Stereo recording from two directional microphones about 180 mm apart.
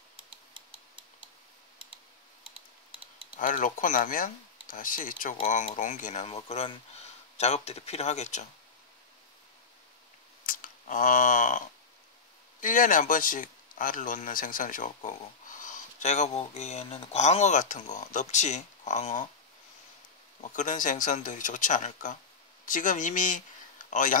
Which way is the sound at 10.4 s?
50° left (ahead or behind).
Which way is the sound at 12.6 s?
50° left (ahead or behind).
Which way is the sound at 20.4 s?
45° left (ahead or behind).